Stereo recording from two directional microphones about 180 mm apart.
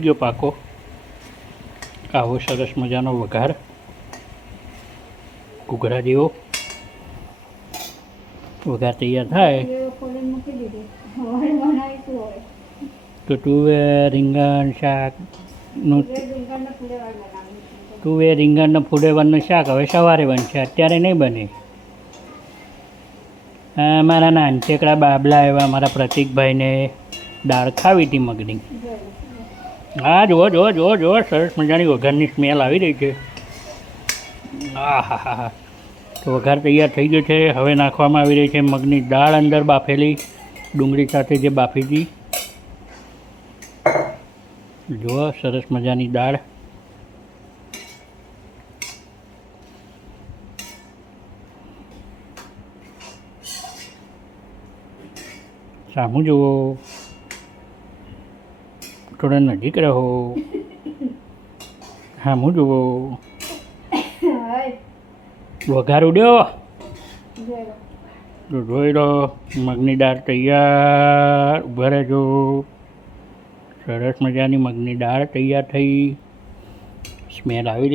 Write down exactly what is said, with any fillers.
જો પાકો આવો સરસ મજાનો વઘાર ઘૂઘરા જેવો વઘાર તૈયાર થાય તો તુવેર રીંગણ શાકનું તુવેર રીંગણનું ફુલેવરનું શાક હવે સવારે બનશે, અત્યારે નહીં બને. મારા નાનચેકડા બાબલા એવા મારા પ્રતિકભાઈને દાળ ખાવી હતી મગની. હા જુઓ જુઓ જુઓ જુઓ સરસ મજાની વઘારની સ્મેલ આવી રહી છે. હા હા હા હા તો વઘાર તૈયાર થઈ ગયો છે. હવે નાખવામાં આવી રહી છે મગની દાળ અંદર બાફેલી ડુંગળી સાથે જે બાફી હતી. જુઓ સરસ મજાની દાળ. સામું જુઓ, થોડા નજીક રહો. સામું જુઓ, વઘાર ઉડ્યો તો જોઈ લો મગની દાળ તૈયાર. ઊભા રહેજો. સરસ મજાની મગની દાળ તૈયાર થઈ. સ્મેલ આવી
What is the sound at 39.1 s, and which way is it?
Speech, 5° right (ahead or behind).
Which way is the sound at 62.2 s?
15° right (ahead or behind).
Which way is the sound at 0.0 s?
5° right (ahead or behind).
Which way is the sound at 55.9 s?
15° right (ahead or behind).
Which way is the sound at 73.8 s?
10° right (ahead or behind).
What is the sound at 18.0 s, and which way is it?
Speech, 15° right (ahead or behind).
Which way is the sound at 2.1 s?
5° right (ahead or behind).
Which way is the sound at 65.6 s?
15° right (ahead or behind).